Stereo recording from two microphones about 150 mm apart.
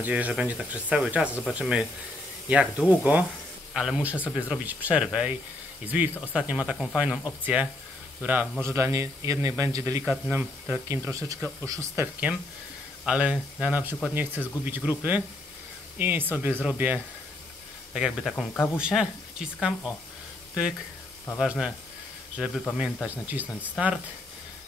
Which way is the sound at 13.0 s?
5° right (ahead or behind).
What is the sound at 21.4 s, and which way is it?
Speech, 5° right (ahead or behind).